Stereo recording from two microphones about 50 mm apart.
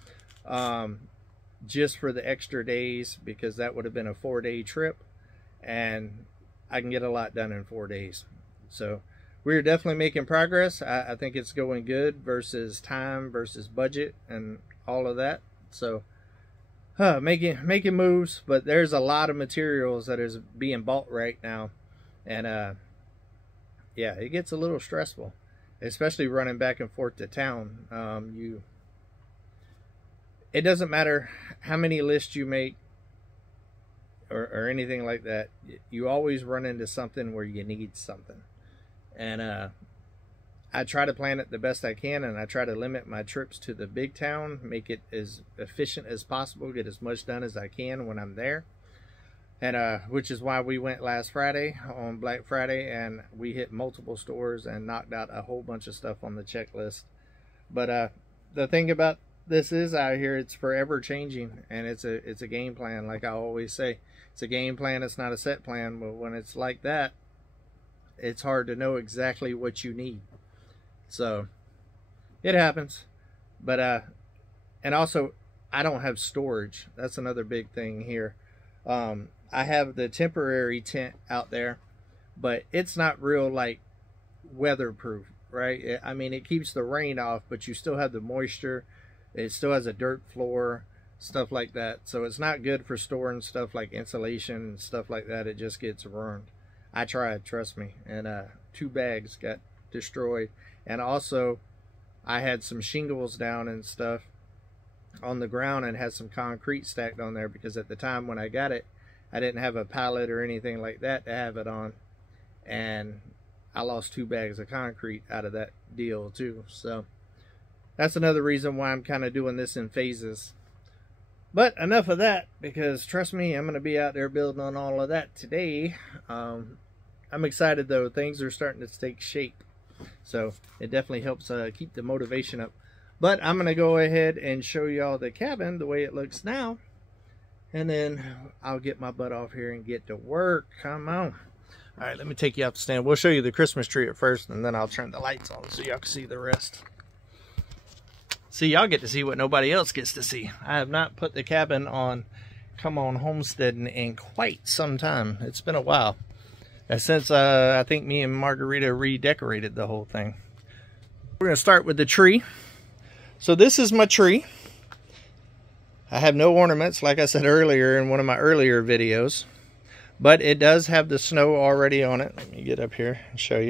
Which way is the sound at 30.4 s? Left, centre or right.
Right.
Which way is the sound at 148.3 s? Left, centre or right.
Centre.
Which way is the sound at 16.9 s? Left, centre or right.
Right.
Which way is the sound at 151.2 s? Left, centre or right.
Centre.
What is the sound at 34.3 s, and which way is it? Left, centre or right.
Speech, centre.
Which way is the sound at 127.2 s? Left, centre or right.
Right.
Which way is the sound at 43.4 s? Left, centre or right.
Centre.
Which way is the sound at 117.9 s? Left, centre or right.
Right.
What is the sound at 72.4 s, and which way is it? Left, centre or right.
Speech, right.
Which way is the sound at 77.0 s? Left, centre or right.
Centre.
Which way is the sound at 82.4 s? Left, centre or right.
Right.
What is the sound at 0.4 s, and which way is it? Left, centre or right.
Speech, centre.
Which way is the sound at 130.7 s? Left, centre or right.
Right.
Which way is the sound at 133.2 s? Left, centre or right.
Centre.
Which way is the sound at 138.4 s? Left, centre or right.
Right.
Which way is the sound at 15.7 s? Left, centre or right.
Centre.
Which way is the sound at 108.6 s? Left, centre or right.
Right.